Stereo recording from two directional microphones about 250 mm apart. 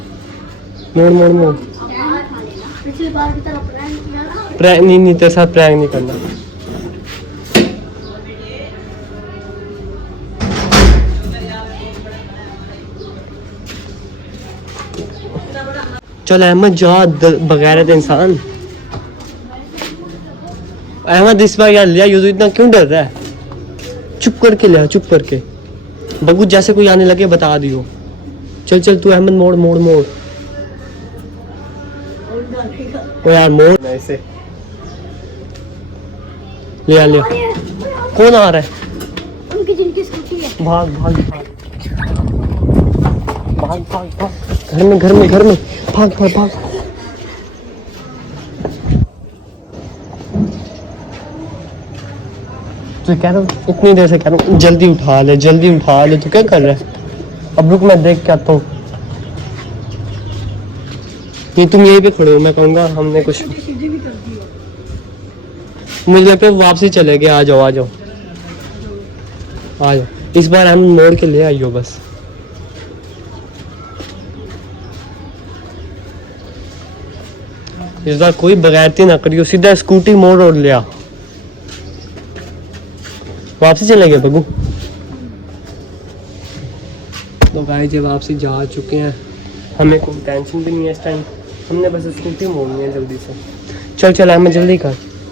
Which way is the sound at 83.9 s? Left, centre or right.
Right.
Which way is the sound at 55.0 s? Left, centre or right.
Right.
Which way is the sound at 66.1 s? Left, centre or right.
Right.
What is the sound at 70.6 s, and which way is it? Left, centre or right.
A man's voice, right.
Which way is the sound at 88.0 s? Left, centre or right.
Right.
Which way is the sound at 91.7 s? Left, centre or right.
Right.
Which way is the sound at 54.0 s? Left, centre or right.
Centre.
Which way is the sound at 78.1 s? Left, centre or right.
Right.